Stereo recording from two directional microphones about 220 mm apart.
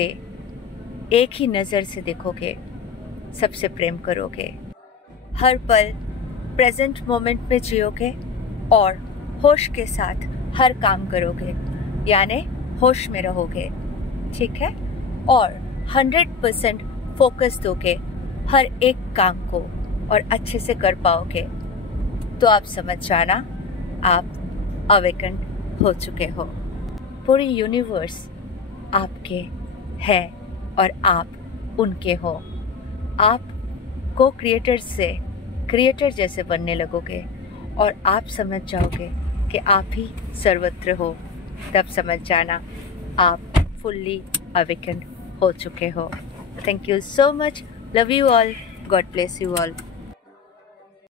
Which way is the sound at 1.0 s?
25° left (ahead or behind).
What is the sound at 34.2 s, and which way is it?
Speech, 25° left (ahead or behind).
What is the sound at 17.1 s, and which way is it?
A woman's voice, 25° left (ahead or behind).